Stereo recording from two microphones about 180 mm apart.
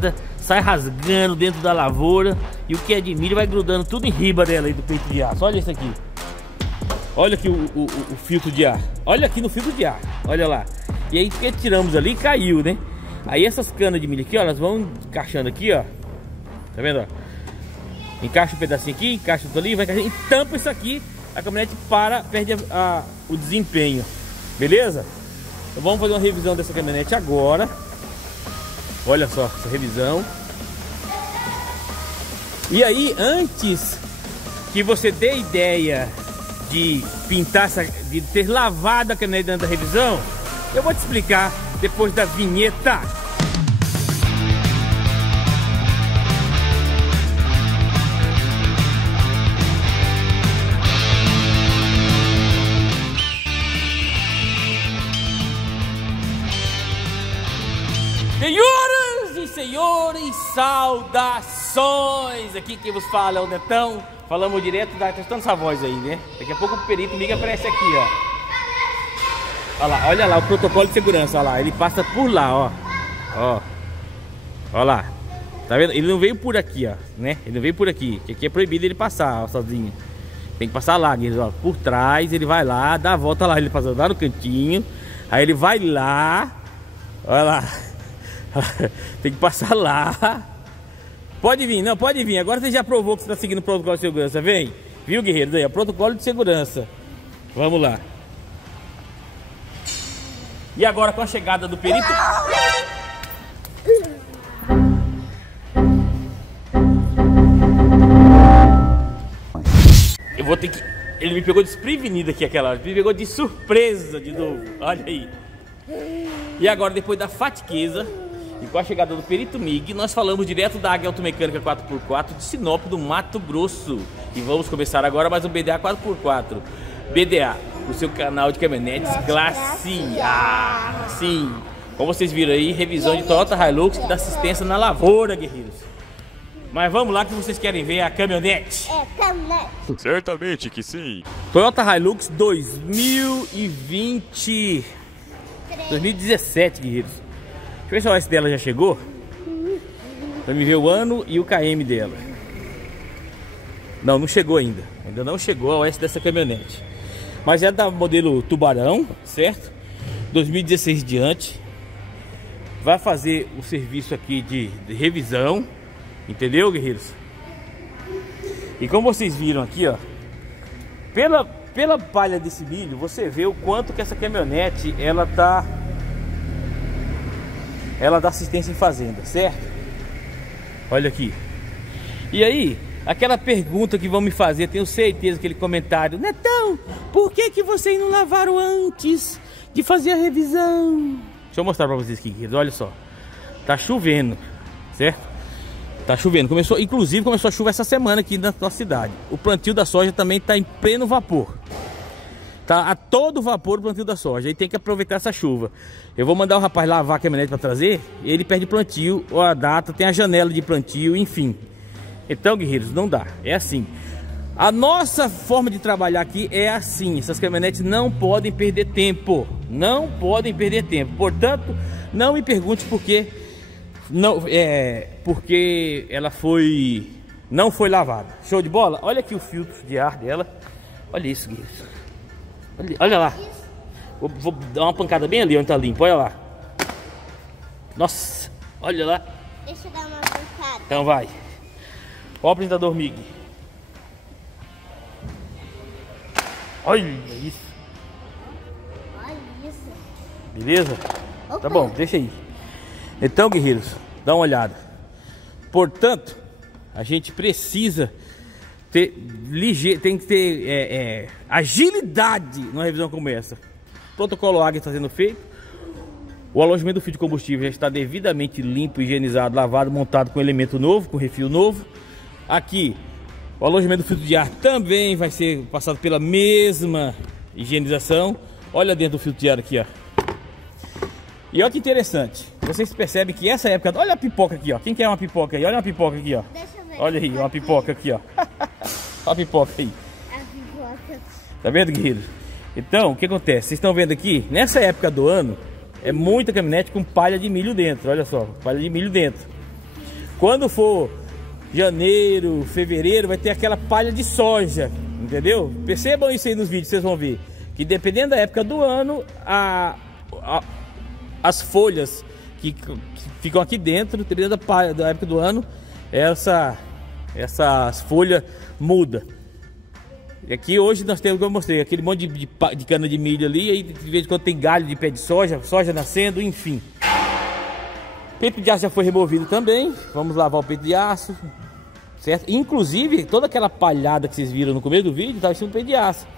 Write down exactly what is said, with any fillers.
sai rasgando dentro da lavoura. E o que é de milho vai grudando tudo em riba dela aí do peito de aço. Olha isso aqui. Olha aqui o, o, o filtro de ar. Olha aqui no filtro de ar. Olha lá. E aí que tiramos ali, caiu, né? Aí essas canas de milho aqui, ó, elas vão encaixando aqui, ó. Tá vendo, ó? Encaixa um pedacinho aqui, encaixa tudo ali, vai encaixando, e tampa isso aqui. A caminhonete para, perde a, a, o desempenho. Beleza? Então vamos fazer uma revisão dessa caminhonete agora. Olha só, essa revisão. E aí, antes que você dê ideia de pintar, essa, de ter lavado a caminhonete dentro da revisão, eu vou te explicar depois da vinheta. Senhoras e senhores, saudações! Aqui quem vos fala é o Netão. Falamos direto, tá testando essa voz aí, né? Daqui a pouco o perito liga, aparece aqui, ó. Olha lá, olha lá o protocolo de segurança, olha lá. Ele passa por lá, ó. Ó. Olha lá. Tá vendo? Ele não veio por aqui, ó, né? Ele não veio por aqui. Que aqui é proibido ele passar, ó, sozinho. Tem que passar lá, ó. Por trás, ele vai lá, dá a volta lá. Ele passa lá no cantinho. Aí ele vai lá. Olha lá. Tem que passar lá. Pode vir, não, pode vir. Agora você já provou que você está seguindo o protocolo de segurança. Vem, viu, guerreiro? Daí, ó, protocolo de segurança. Vamos lá. E agora com a chegada do perito. Eu vou ter que... Ele me pegou desprevenido aqui aquela hora. Me pegou de surpresa de novo. Olha aí. E agora, depois da fatiqueza e com a chegada do perito M I G, nós falamos direto da Águia Automecânica quatro por quatro de Sinop, do Mato Grosso. E vamos começar agora mais um B D A quatro por quatro. B D A, o seu canal de caminhonetes classe A. Sim, como vocês viram aí, revisão de Toyota Hilux que dá assistência na lavoura, guerreiros. Mas vamos lá que vocês querem ver a caminhonete. É, caminhonete. Certamente que sim. Toyota Hilux dois mil e vinte... dois mil e dezessete, guerreiros. Deixa eu ver se o S dela já chegou. Pra me ver o ano e o K M dela. Não, não chegou ainda. Ainda não chegou a O S dessa caminhonete. Mas é da modelo Tubarão, certo? dois mil e dezesseis diante. Vai fazer o serviço aqui de, de revisão. Entendeu, guerreiros? E como vocês viram aqui, ó, Pela, pela palha desse vídeo, você vê o quanto que essa caminhonete ela tá ela dá assistência em fazenda, certo? Olha aqui. E aí, aquela pergunta que vão me fazer, tenho certeza, aquele comentário: Netão, por que que vocês não lavaram antes de fazer a revisão? Deixa eu mostrar pra vocês aqui, queridos. Olha só, tá chovendo, certo? Tá chovendo, começou, inclusive começou a chuva essa semana aqui na nossa cidade. O plantio da soja também tá em pleno vapor. Tá a todo vapor o plantio da soja. Aí tem que aproveitar essa chuva. Eu vou mandar o rapaz lavar a caminhonete para trazer. Ele perde plantio, ou a data, tem a janela de plantio, enfim. Então, guerreiros, não dá. É assim. A nossa forma de trabalhar aqui é assim. Essas caminhonetes não podem perder tempo. Não podem perder tempo. Portanto, não me pergunte por que não, é, porque ela foi não foi lavada. Show de bola? Olha aqui o filtro de ar dela. Olha isso, guerreiros. Olha, olha lá. Vou, vou dar uma pancada bem ali onde tá limpo. Olha lá. Nossa, olha lá. Deixa eu dar uma pancada. Então vai. Ó o apresentador Mig. Olha isso. Olha isso. Beleza? Opa. Tá bom, deixa aí. Então, guerreiros, dá uma olhada. Portanto, a gente precisa ter ligeiro, tem que ter é, é, agilidade numa revisão como essa. Protocolo Águia está sendo feito. O alojamento do fio de combustível já está devidamente limpo, higienizado, lavado, montado com elemento novo, com refil novo. Aqui, o alojamento do filtro de ar também vai ser passado pela mesma higienização. Olha dentro do filtro de ar aqui, ó. E olha que interessante. Vocês percebem que essa época... Olha a pipoca aqui, ó. Quem quer uma pipoca aí? Olha uma pipoca aqui, ó. Deixa eu ver. Olha aí, uma pipoca aqui, ó. Olha a pipoca aí. A pipoca. Tá vendo, guerreiro? Então, o que acontece? Vocês estão vendo aqui? Nessa época do ano, é muita caminhonete com palha de milho dentro. Olha só, palha de milho dentro. Quando for janeiro, fevereiro, vai ter aquela palha de soja. Entendeu? Percebam isso aí nos vídeos, vocês vão ver. Que dependendo da época do ano, a... a as folhas que, que ficam aqui dentro, dependendo da, da época do ano, essa, essas folhas mudam. E aqui hoje nós temos, como eu mostrei, aquele monte de, de, de cana de milho ali, aí de vez em quando tem galho de pé de soja, soja nascendo, enfim. O peito de aço já foi removido também, vamos lavar o peito de aço, certo? Inclusive, toda aquela palhada que vocês viram no começo do vídeo estava em cima do peito de aço.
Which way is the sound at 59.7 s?
Centre (ahead or behind).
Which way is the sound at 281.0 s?
20° left (ahead or behind).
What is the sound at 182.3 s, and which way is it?
A man's voice, 10° left (ahead or behind).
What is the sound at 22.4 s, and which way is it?
Speech, 15° left (ahead or behind).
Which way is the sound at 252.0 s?
15° left (ahead or behind).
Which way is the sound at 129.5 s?
25° left (ahead or behind).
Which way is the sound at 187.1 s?
35° left (ahead or behind).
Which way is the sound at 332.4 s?
20° left (ahead or behind).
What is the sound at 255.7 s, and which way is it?
A man's voice, 20° left (ahead or behind).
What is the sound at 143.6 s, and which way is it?
Speech, 25° left (ahead or behind).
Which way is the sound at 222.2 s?
20° left (ahead or behind).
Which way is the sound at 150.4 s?
25° left (ahead or behind).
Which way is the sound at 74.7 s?
5° left (ahead or behind).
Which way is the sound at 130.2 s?
Centre (ahead or behind).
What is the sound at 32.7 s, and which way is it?
Speech, 20° left (ahead or behind).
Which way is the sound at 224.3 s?
25° left (ahead or behind).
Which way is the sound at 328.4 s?
15° left (ahead or behind).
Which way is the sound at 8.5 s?
30° left (ahead or behind).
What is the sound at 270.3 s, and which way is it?
A man's voice, 10° right (ahead or behind).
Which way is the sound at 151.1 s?
5° left (ahead or behind).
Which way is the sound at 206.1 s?
25° left (ahead or behind).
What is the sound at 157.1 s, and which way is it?
A man's voice, 25° left (ahead or behind).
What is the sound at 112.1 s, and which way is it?
Speech, centre (ahead or behind).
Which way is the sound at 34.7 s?
5° left (ahead or behind).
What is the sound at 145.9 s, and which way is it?
Speech, 20° left (ahead or behind).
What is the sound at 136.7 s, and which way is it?
A man's voice, 5° left (ahead or behind).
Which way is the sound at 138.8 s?
35° left (ahead or behind).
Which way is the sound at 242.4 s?
5° left (ahead or behind).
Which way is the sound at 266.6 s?
5° left (ahead or behind).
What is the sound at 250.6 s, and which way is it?
A man's voice, 15° left (ahead or behind).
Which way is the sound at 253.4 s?
15° left (ahead or behind).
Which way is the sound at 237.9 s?
Centre (ahead or behind).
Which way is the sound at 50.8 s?
Centre (ahead or behind).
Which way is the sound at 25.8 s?
30° left (ahead or behind).